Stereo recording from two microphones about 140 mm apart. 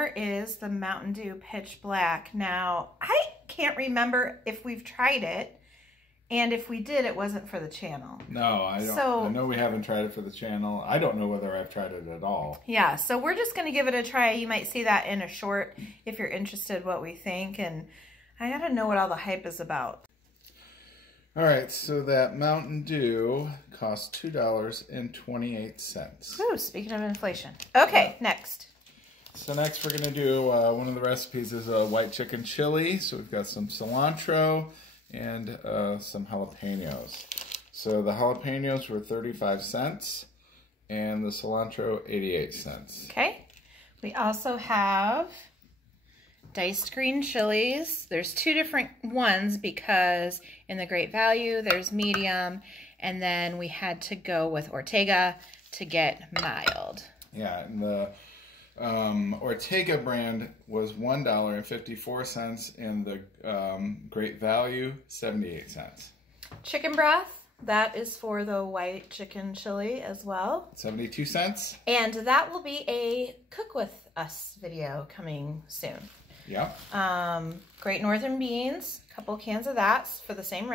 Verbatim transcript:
is the Mountain Dew Pitch Black. Now, I can't remember if we've tried it, and if we did, it wasn't for the channel. No, I don't. So, I know we haven't tried it for the channel. I don't know whether I've tried it at all. Yeah, so we're just going to give it a try. You might see that in a short if you're interested what we think, and I got to know what all the hype is about. All right, so that Mountain Dew costs two dollars and twenty-eight cents. Ooh, speaking of inflation. Okay, yeah. Next. So next we're going to do, uh, one of the recipes is a white chicken chili. So we've got some cilantro and uh, some jalapenos. So the jalapenos were thirty-five cents and the cilantro eighty-eight cents. Okay. We also have diced green chilies. There's two different ones because in the Great Value there's medium, and then we had to go with Ortega to get mild. Yeah, and the um, Ortega brand was one dollar and fifty-four cents, and the um, Great Value seventy-eight cents. Chicken broth, that is for the white chicken chili as well. seventy-two cents. And that will be a Cook With Us video coming soon. Yeah. Um, Great Northern Beans, a couple cans of that for the same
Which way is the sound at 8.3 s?
90° left.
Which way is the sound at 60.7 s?
90° left.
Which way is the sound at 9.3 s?
75° left (ahead or behind).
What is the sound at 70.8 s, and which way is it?
Speech, 90° left.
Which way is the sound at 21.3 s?
90° left.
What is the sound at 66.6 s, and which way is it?
Speech, 10° right (ahead or behind).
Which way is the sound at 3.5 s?
10° right (ahead or behind).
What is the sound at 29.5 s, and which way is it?
Speech, 65° left (ahead or behind).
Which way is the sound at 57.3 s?
65° left (ahead or behind).